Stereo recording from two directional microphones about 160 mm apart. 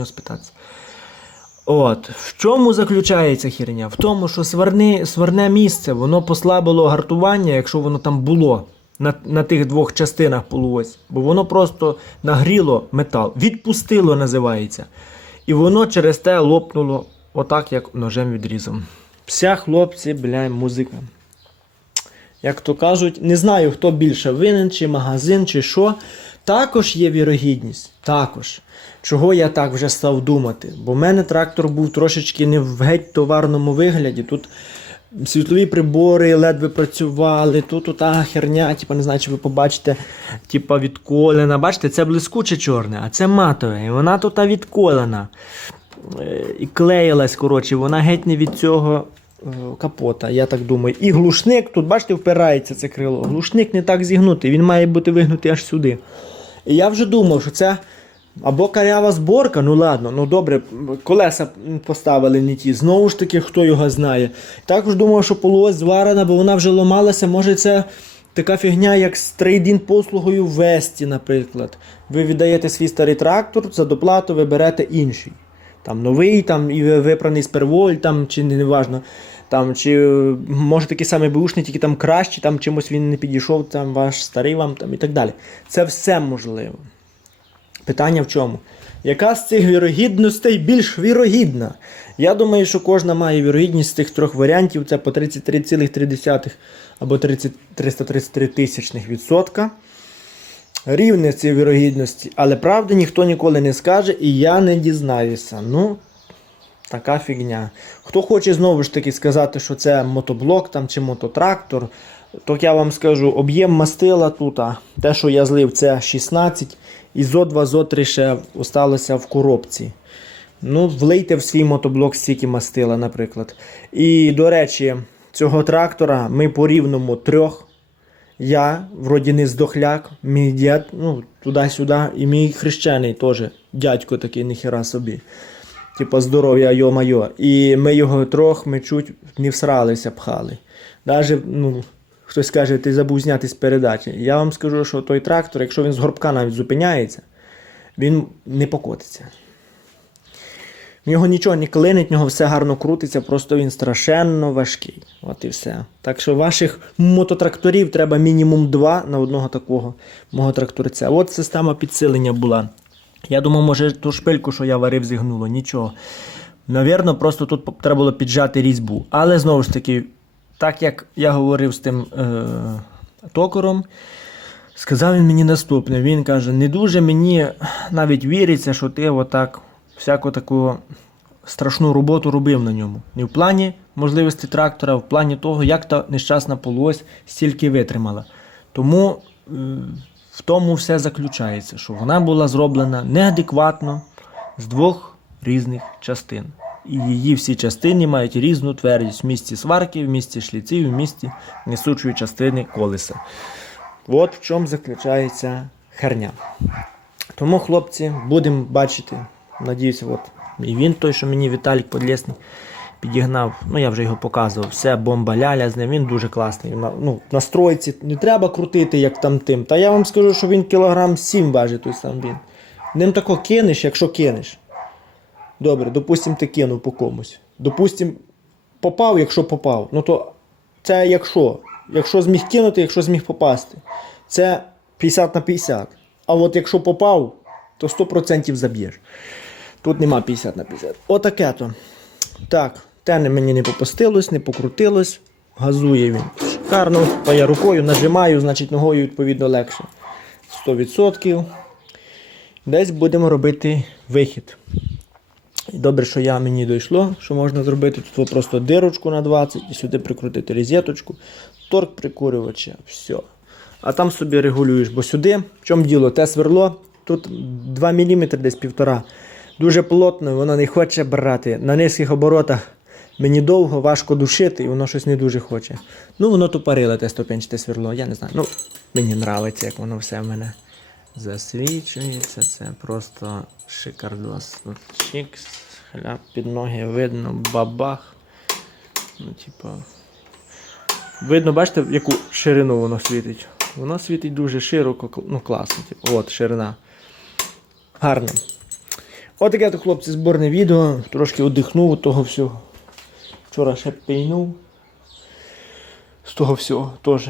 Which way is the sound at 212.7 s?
15° left (ahead or behind).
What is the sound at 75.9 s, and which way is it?
Speech, 10° left (ahead or behind).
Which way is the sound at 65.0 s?
10° left (ahead or behind).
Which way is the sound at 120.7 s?
40° left (ahead or behind).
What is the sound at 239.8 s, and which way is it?
Speech, 20° left (ahead or behind).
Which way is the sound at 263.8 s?
15° left (ahead or behind).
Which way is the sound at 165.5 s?
25° left (ahead or behind).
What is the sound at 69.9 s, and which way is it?
Speech, 25° left (ahead or behind).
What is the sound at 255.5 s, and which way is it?
Speech, 25° left (ahead or behind).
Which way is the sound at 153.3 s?
30° left (ahead or behind).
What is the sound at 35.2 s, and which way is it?
Speech, 40° left (ahead or behind).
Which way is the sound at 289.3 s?
5° right (ahead or behind).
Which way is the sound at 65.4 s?
25° left (ahead or behind).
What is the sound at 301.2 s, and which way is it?
Speech, 15° left (ahead or behind).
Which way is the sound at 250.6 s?
35° left (ahead or behind).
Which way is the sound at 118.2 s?
35° left (ahead or behind).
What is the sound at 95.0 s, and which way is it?
Speech, 35° left (ahead or behind).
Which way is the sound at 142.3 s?
25° left (ahead or behind).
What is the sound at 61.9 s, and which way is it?
Speech, 25° left (ahead or behind).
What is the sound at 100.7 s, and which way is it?
Speech, 15° left (ahead or behind).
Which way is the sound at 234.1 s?
30° left (ahead or behind).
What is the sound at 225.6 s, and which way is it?
Speech, 30° left (ahead or behind).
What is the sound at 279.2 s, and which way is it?
Speech, 5° right (ahead or behind).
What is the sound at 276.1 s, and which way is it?
Speech, 35° left (ahead or behind).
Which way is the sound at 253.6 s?
Centre (ahead or behind).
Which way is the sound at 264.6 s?
30° left (ahead or behind).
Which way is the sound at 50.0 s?
35° left (ahead or behind).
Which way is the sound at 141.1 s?
35° left (ahead or behind).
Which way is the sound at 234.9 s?
15° left (ahead or behind).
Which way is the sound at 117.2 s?
15° left (ahead or behind).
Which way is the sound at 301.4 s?
30° left (ahead or behind).